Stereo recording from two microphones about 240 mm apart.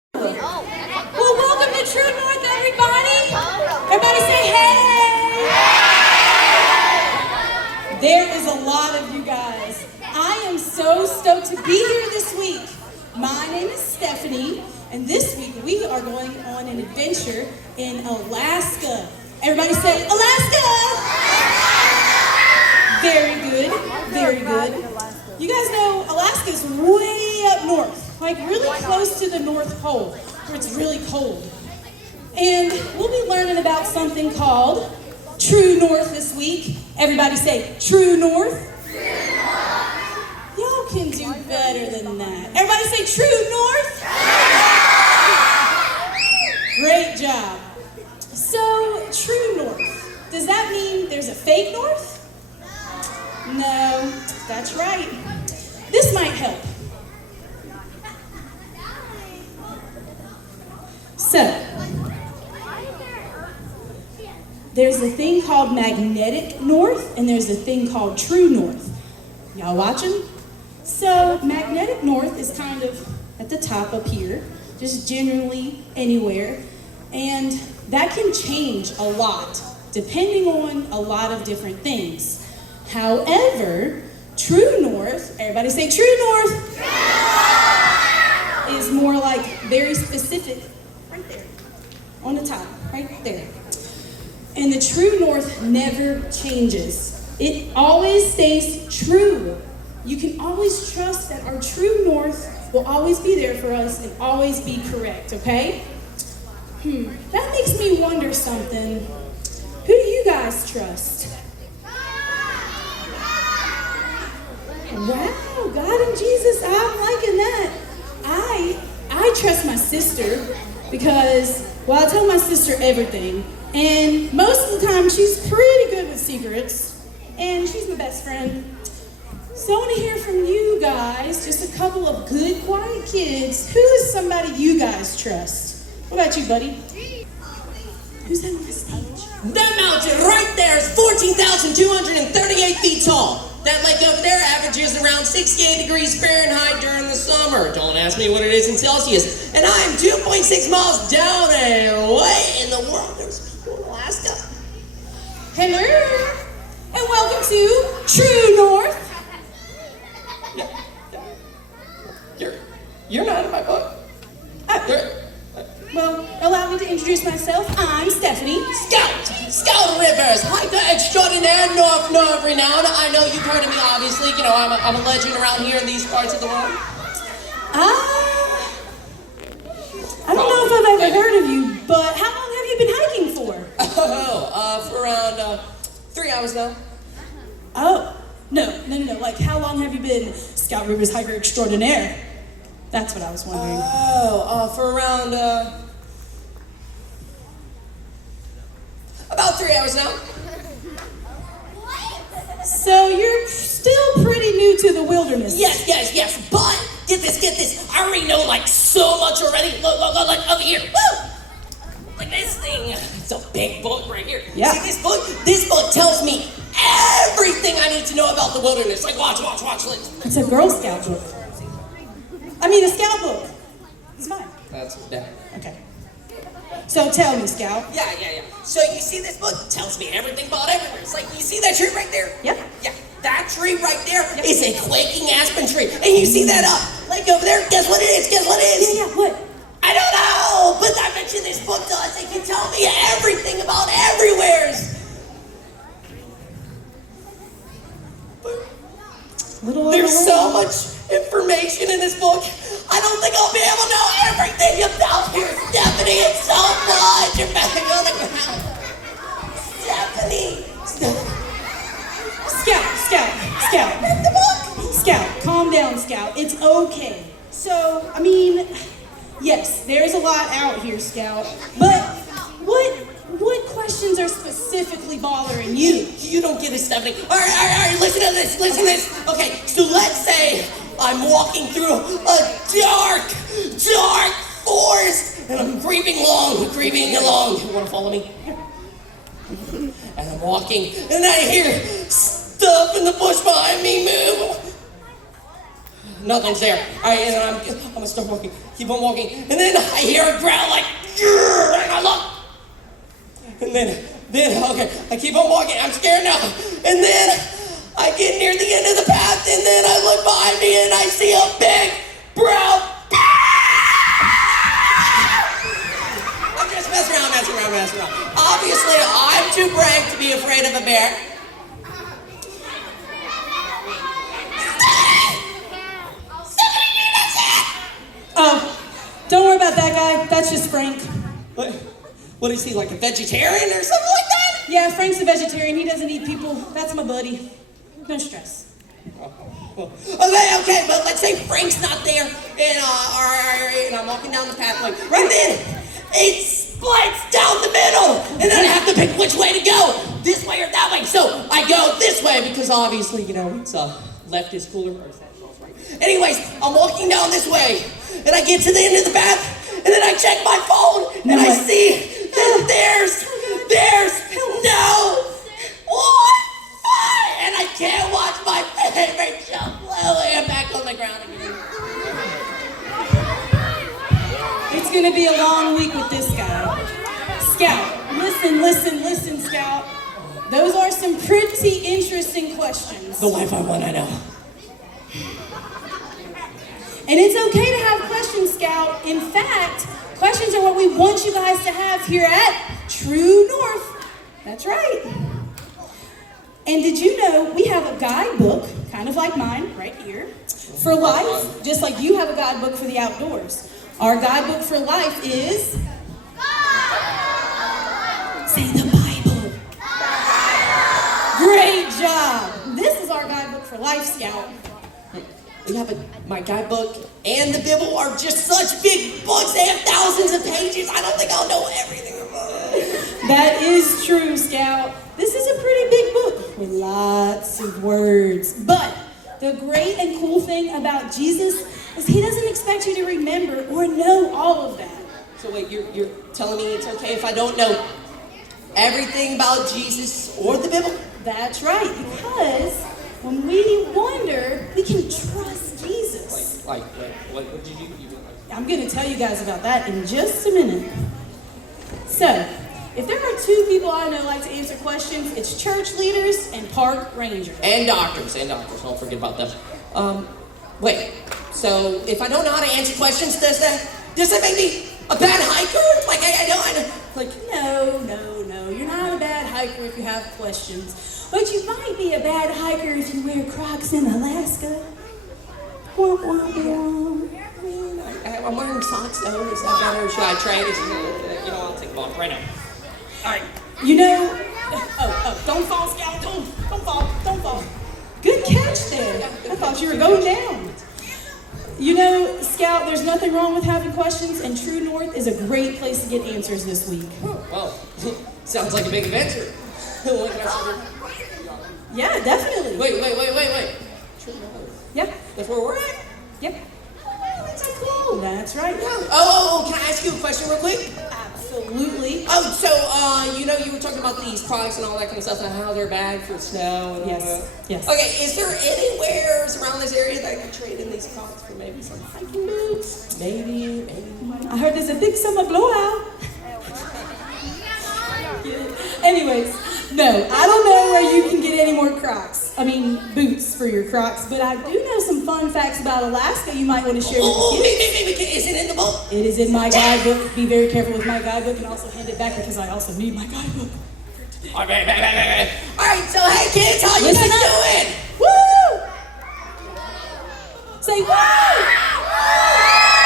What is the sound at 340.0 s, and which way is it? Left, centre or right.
A woman's voice, right.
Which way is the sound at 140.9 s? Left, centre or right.
Right.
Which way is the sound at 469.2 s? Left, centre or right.
Right.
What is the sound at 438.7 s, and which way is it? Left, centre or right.
A woman's voice, right.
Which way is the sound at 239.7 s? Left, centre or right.
Right.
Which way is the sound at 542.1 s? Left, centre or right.
Right.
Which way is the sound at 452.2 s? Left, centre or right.
Right.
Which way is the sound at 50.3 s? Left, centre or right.
Right.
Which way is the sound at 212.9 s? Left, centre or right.
Right.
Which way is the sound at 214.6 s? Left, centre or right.
Right.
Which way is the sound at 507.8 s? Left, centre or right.
Right.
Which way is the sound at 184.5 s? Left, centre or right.
Right.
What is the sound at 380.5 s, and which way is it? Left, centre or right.
A woman's voice, right.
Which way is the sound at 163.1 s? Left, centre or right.
Right.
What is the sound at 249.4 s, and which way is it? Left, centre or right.
A woman's voice, right.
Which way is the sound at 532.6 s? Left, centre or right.
Right.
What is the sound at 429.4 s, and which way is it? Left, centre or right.
A woman's voice, right.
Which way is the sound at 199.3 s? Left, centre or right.
Right.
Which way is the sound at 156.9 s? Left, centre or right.
Right.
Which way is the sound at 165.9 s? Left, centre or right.
Right.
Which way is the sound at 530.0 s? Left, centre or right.
Right.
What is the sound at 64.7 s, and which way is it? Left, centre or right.
A woman's voice, right.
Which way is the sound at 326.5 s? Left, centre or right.
Right.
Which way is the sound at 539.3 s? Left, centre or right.
Right.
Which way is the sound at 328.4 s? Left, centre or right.
Right.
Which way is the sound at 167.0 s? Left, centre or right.
Right.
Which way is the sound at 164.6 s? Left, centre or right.
Right.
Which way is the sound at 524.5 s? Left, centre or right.
Right.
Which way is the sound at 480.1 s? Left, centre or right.
Right.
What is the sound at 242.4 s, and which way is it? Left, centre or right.
A woman's voice, right.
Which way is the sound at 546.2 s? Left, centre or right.
Right.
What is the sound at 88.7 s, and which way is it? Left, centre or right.
A woman's voice, right.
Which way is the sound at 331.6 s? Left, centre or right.
Right.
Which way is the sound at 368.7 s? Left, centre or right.
Right.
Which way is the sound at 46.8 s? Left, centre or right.
Right.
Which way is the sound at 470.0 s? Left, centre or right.
Right.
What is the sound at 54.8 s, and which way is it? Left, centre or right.
A woman's voice, right.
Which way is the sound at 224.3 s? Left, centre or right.
Right.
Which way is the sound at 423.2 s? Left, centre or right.
Right.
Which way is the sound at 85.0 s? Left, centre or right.
Right.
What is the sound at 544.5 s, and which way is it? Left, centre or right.
A woman's voice, right.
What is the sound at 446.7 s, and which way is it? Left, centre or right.
A woman's voice, right.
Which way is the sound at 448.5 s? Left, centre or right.
Right.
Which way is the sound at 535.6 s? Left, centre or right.
Right.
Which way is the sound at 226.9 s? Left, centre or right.
Right.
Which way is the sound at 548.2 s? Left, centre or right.
Right.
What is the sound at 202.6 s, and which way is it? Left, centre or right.
Music, right.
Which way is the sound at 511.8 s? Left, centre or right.
Right.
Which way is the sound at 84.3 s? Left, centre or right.
Right.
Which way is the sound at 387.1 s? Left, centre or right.
Right.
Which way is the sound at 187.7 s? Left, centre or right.
Right.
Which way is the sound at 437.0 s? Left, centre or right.
Right.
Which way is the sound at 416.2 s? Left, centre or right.
Right.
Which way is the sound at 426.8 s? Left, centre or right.
Right.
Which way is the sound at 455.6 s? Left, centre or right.
Right.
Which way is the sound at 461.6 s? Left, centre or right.
Right.